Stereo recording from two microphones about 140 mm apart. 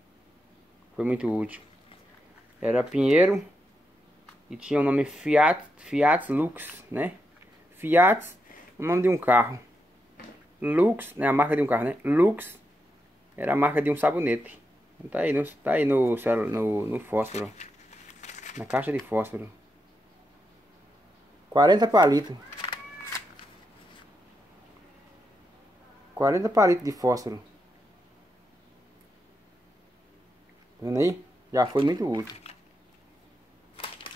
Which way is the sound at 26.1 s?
20° right (ahead or behind).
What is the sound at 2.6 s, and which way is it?
Speech, 5° right (ahead or behind).